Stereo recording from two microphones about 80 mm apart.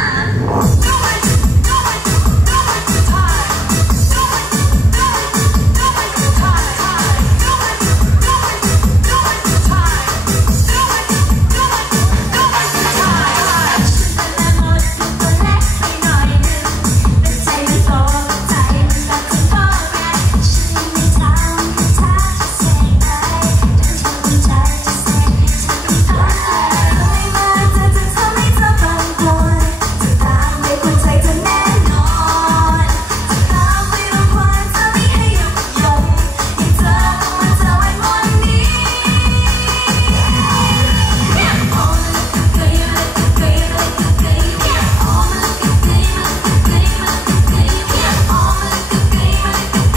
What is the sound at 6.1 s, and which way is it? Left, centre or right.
Music, right.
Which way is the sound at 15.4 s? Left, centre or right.
Right.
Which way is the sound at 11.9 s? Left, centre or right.
Right.